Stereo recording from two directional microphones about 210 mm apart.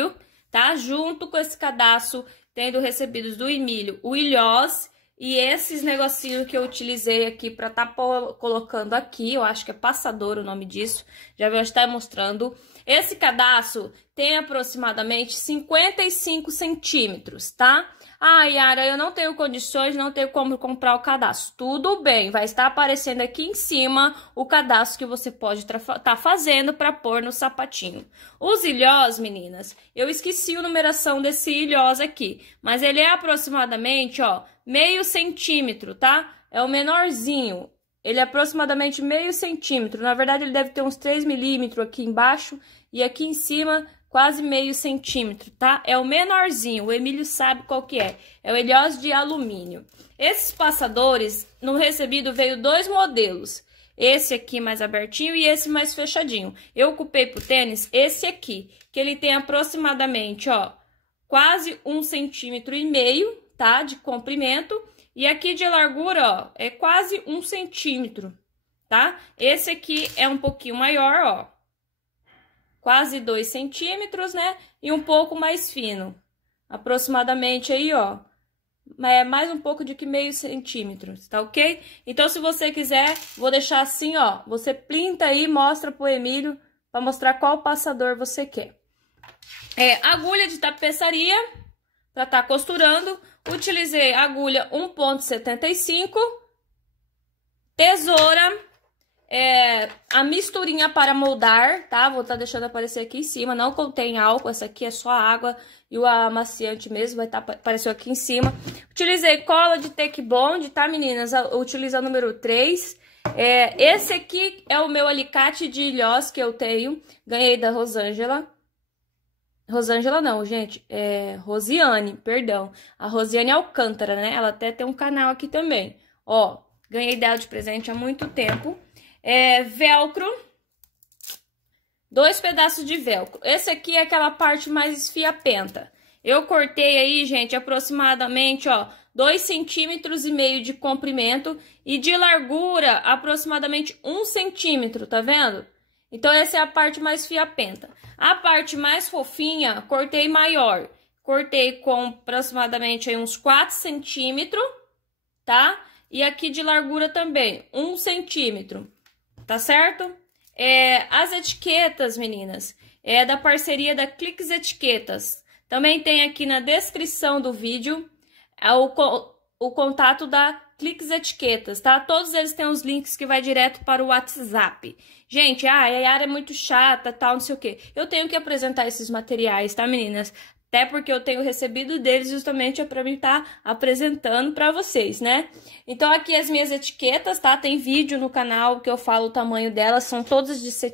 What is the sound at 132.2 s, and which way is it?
Speech, 25° left (ahead or behind).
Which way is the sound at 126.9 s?
35° left (ahead or behind).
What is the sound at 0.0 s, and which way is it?
A woman's voice, 35° left (ahead or behind).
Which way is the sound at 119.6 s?
20° left (ahead or behind).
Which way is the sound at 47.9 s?
30° left (ahead or behind).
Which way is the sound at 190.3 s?
5° left (ahead or behind).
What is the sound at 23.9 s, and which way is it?
A woman's voice, 25° left (ahead or behind).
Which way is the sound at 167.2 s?
25° left (ahead or behind).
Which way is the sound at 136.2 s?
35° left (ahead or behind).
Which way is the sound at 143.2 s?
30° left (ahead or behind).